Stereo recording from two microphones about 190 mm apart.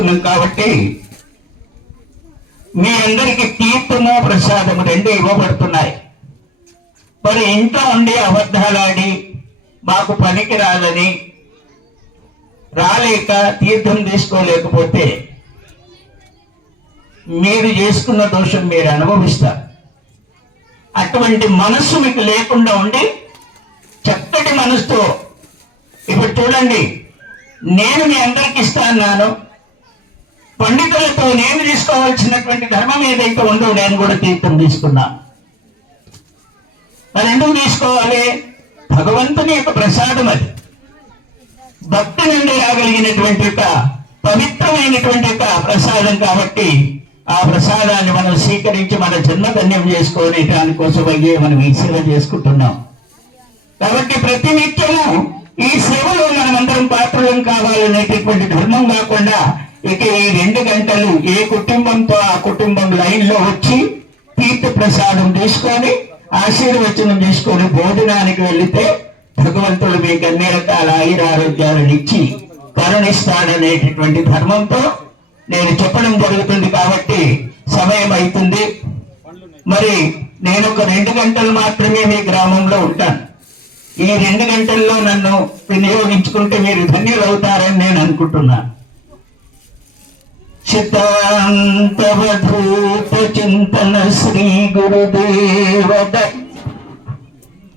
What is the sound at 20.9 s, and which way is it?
Speech, 35° left (ahead or behind).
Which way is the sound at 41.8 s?
35° left (ahead or behind).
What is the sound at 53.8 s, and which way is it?
A man's voice, 35° left (ahead or behind).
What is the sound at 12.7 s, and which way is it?
A man's voice, 35° left (ahead or behind).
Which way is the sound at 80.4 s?
35° left (ahead or behind).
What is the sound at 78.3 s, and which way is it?
Music, 35° left (ahead or behind).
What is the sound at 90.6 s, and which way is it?
Music, 35° left (ahead or behind).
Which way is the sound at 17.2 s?
35° left (ahead or behind).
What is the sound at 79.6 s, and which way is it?
A man's voice, 35° left (ahead or behind).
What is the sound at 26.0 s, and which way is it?
Speech, 35° left (ahead or behind).